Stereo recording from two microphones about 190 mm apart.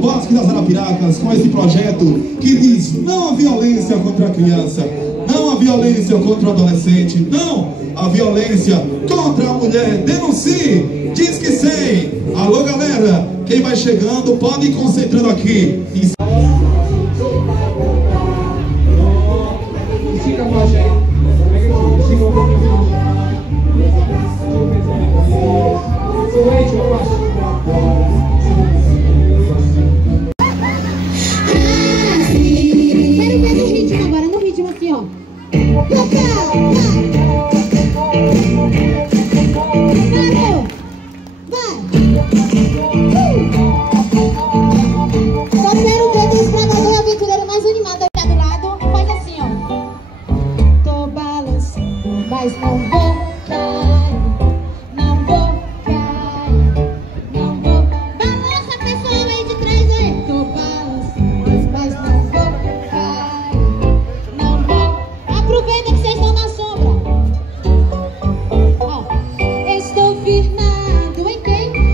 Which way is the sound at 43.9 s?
10° left (ahead or behind).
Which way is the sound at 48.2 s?
40° left (ahead or behind).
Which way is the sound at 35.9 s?
45° right (ahead or behind).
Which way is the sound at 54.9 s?
25° right (ahead or behind).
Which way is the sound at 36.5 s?
15° right (ahead or behind).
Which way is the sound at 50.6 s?
15° left (ahead or behind).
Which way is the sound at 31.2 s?
50° right (ahead or behind).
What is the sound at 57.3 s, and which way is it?
Music, 50° right (ahead or behind).